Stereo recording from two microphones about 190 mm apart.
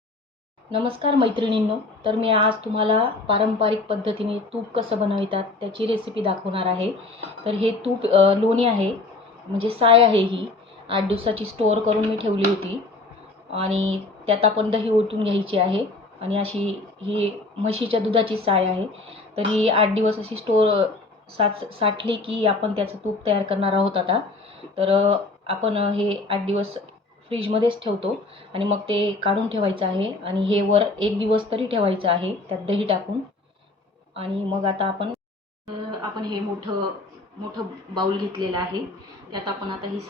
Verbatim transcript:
नमस्कार मैत्रिणींनो, तर मी आज तुम्हाला पारंपरिक पद्धतीने तूप कसं बनवतात त्याची रेसिपी दाखवणार आहे। तर हे तूप लोणी आहे, म्हणजे साय आहे। ही आठ दिवसाची स्टोअर करून मी ठेवली होती आणि त्यात आपण दही ओतून घ्यायची आहे। आणि अशी ही म्हशीच्या दुधाची साय आहे, तर ही आठ दिवस अशी स्टोअर साच साठली की आपण त्याचं तूप तयार करणार आहोत आता। तर आपण हे आठ दिवस फ्रीजमध्येच ठेवतो आणि मग ते काढून ठेवायचं आहे आणि हे वर एक दिवस तरी ठेवायचं आहे त्यात दही टाकून। आणि मग आता आपण आपण हे मोठं मोठं बाउल घेतलेलं आहे, त्यात आपण आता ही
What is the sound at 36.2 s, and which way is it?
A woman's voice, 25° right (ahead or behind).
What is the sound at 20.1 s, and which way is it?
A woman's voice, 30° right (ahead or behind).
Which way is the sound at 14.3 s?
30° right (ahead or behind).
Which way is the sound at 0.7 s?
30° right (ahead or behind).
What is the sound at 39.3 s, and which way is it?
A woman's voice, 25° right (ahead or behind).